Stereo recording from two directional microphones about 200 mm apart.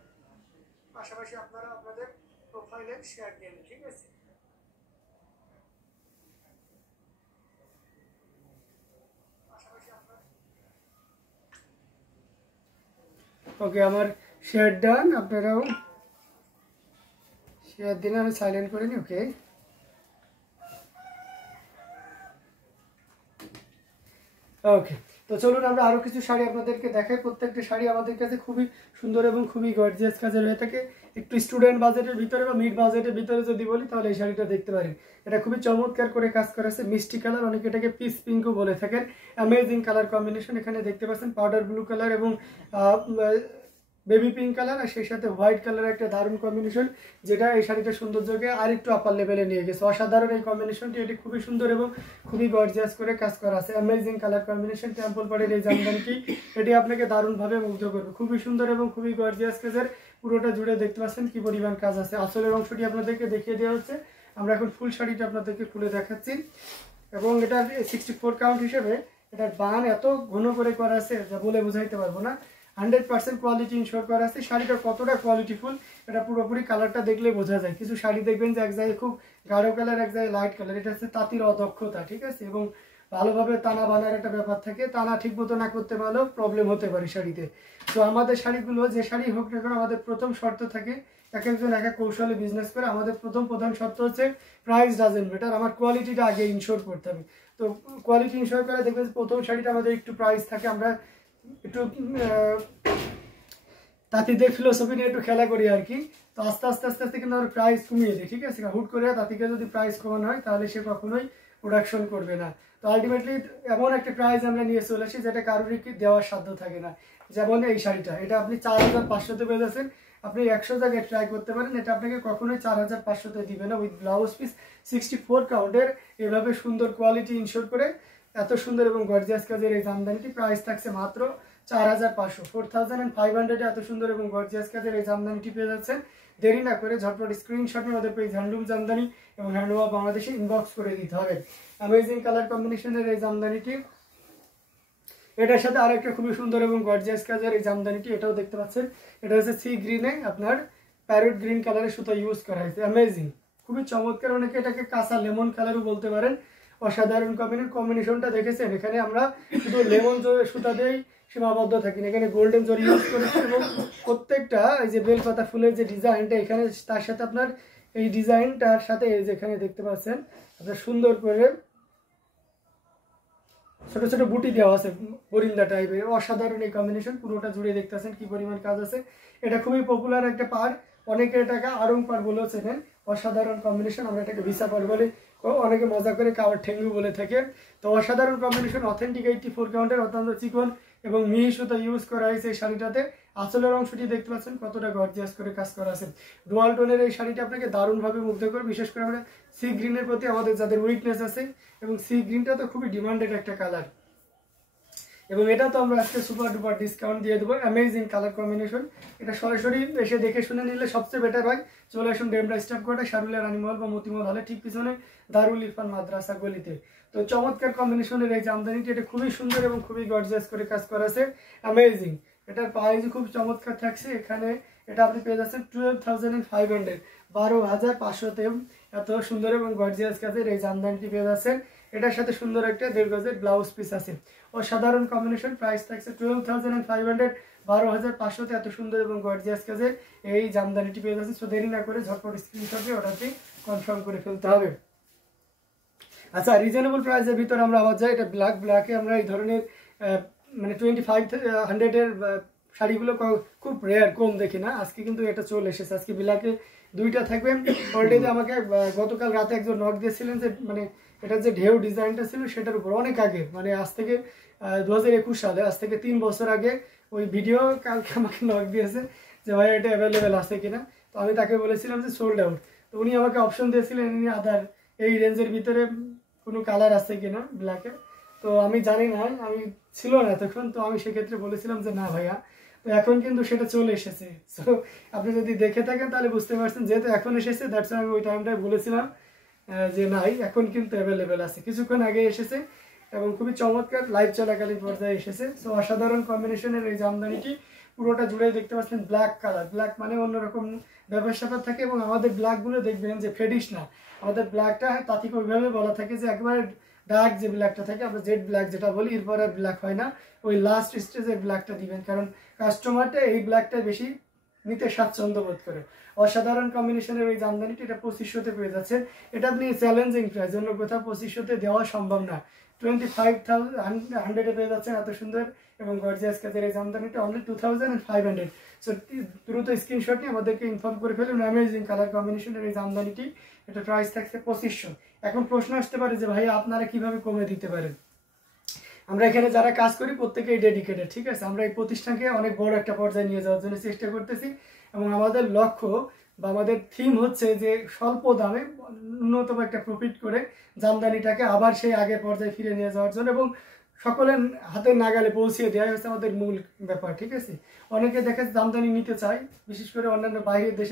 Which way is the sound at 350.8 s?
Centre (ahead or behind).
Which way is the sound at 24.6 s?
5° right (ahead or behind).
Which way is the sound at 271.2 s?
5° left (ahead or behind).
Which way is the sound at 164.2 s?
Centre (ahead or behind).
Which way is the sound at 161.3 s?
10° left (ahead or behind).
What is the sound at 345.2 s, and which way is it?
Speech, centre (ahead or behind).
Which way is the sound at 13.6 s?
5° right (ahead or behind).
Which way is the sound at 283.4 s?
Centre (ahead or behind).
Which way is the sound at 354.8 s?
Centre (ahead or behind).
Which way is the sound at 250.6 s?
Centre (ahead or behind).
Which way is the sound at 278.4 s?
5° left (ahead or behind).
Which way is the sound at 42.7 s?
Centre (ahead or behind).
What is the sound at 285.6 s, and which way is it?
A man's voice, 5° right (ahead or behind).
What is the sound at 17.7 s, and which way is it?
Speech, centre (ahead or behind).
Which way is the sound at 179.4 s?
5° left (ahead or behind).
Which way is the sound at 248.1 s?
Centre (ahead or behind).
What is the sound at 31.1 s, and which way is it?
Speech, 5° right (ahead or behind).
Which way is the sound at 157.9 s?
5° left (ahead or behind).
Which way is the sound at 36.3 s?
10° left (ahead or behind).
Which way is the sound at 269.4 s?
Centre (ahead or behind).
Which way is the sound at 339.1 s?
5° left (ahead or behind).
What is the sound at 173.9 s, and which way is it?
A man's voice, 10° left (ahead or behind).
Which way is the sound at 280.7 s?
Centre (ahead or behind).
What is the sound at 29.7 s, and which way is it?
Speech, 20° right (ahead or behind).